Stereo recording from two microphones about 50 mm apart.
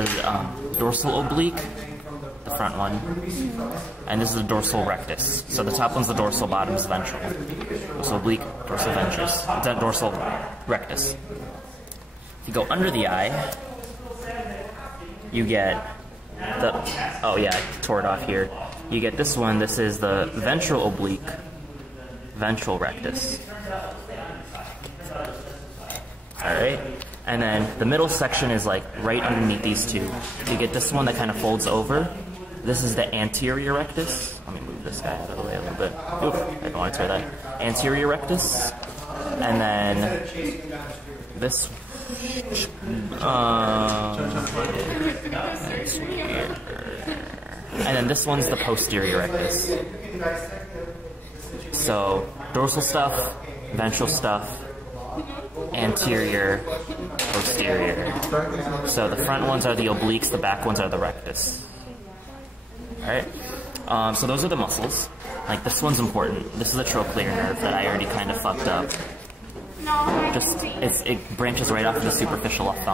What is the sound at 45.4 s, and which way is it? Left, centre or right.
Music, left.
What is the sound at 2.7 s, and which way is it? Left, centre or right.
A man's voice, right.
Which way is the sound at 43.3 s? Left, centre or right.
Right.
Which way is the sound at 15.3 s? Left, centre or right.
Right.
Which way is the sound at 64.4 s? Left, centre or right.
Right.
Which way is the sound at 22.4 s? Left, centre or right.
Right.